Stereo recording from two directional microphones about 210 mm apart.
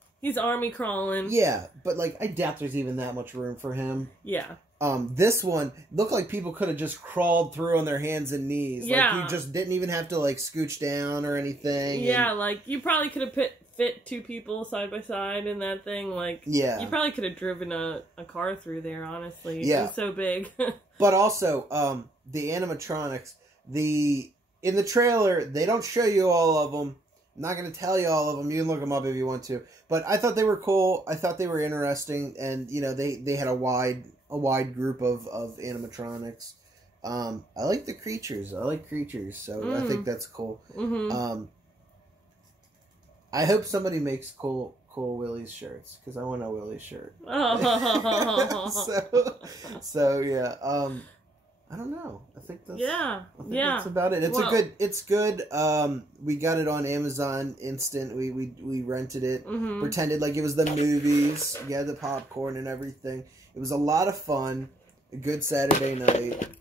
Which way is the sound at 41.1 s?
15° right (ahead or behind).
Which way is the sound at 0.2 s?
10° left (ahead or behind).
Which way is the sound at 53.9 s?
10° right (ahead or behind).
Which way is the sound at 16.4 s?
15° right (ahead or behind).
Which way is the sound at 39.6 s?
5° left (ahead or behind).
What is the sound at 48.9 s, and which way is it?
Speech, 15° right (ahead or behind).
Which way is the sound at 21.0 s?
15° right (ahead or behind).